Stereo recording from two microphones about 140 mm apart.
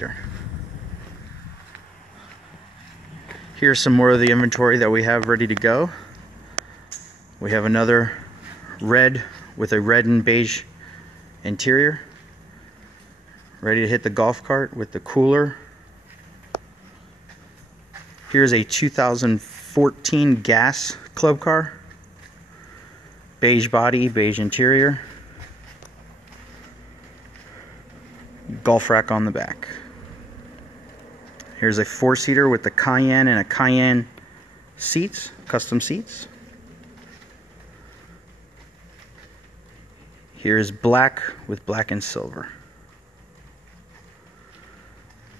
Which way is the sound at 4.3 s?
5° left (ahead or behind).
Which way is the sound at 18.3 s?
5° left (ahead or behind).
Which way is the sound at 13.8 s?
5° right (ahead or behind).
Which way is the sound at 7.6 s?
5° right (ahead or behind).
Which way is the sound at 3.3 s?
Centre (ahead or behind).